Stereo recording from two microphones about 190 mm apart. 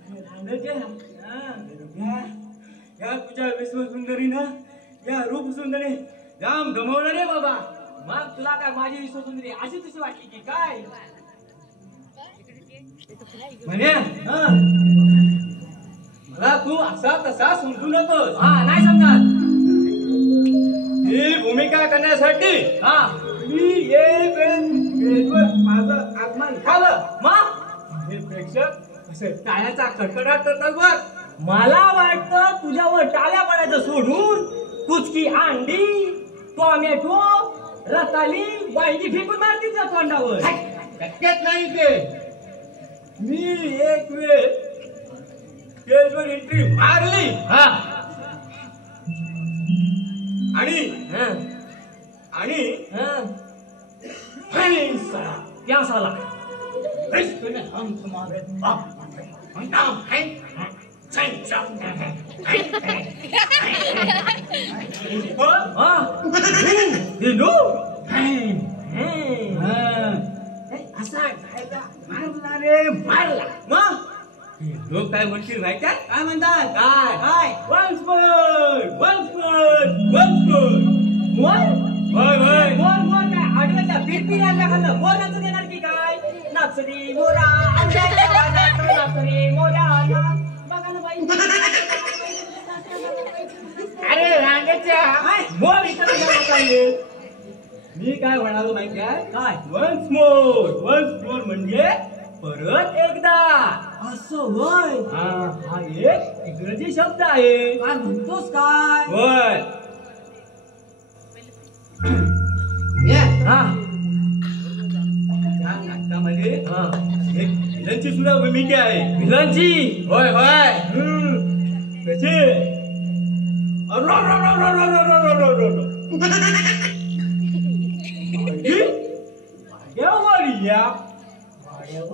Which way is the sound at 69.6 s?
55° right (ahead or behind).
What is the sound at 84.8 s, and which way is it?
A man's voice, 60° right (ahead or behind).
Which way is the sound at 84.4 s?
40° right (ahead or behind).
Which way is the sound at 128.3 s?
55° right (ahead or behind).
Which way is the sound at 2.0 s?
60° right (ahead or behind).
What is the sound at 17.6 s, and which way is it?
A man's voice, 60° right (ahead or behind).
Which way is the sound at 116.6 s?
60° right (ahead or behind).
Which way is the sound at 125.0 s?
40° right (ahead or behind).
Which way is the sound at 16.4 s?
40° right (ahead or behind).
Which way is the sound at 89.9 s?
45° right (ahead or behind).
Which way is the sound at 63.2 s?
50° right (ahead or behind).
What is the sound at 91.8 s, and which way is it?
Music, 40° right (ahead or behind).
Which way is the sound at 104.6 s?
40° right (ahead or behind).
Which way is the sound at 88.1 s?
50° right (ahead or behind).